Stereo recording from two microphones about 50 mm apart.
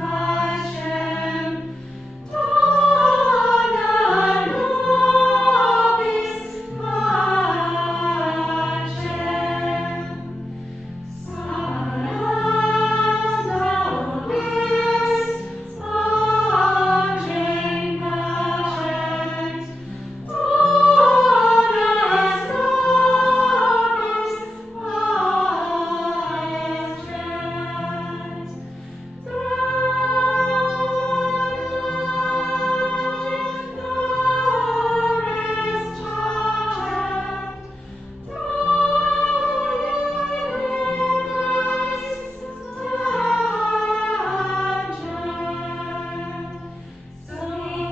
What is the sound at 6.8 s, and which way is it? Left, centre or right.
Music, centre.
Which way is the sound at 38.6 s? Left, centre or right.
Centre.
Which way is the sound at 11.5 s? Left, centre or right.
Centre.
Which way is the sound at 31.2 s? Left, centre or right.
Centre.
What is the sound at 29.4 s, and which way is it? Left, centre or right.
Music, centre.